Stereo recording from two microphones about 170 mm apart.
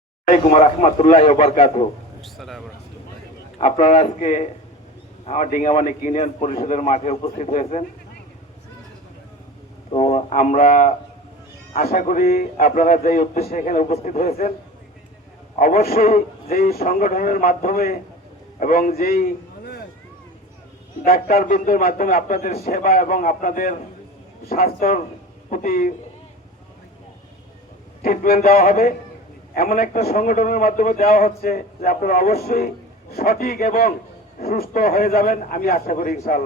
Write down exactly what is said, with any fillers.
আসসালামু আলাইকুম রাহমাতুল্লাহি ওয়া বারাকাতুহু। আপনারা আজকে আমার ডিঙ্গামানিক ইউনিয়ন পরিষদের মাঠে উপস্থিত হয়েছেন। তো আমরা আশা করি আপনারা যে উদ্দেশ্যে এখানে উপস্থিত হয়েছেন, অবশ্যই যেই সংগঠনের মাধ্যমে এবং যেই ডাক্তার বৃন্দের মাধ্যমে আপনাদের সেবা এবং আপনাদের স্বাস্থ্যর প্রতি ট্রিটমেন্ট দেওয়া হবে, এমন একটা সংগঠনের মাধ্যমে দেওয়া হচ্ছে যে আপনারা অবশ্যই সঠিক এবং সুস্থ হয়ে যাবেন, আমি আশা করি ইনশাআল্লাহ।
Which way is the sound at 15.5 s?
55° left (ahead or behind).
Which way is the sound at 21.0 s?
60° left (ahead or behind).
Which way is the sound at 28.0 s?
60° left (ahead or behind).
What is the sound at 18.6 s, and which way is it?
A man's voice, 55° left (ahead or behind).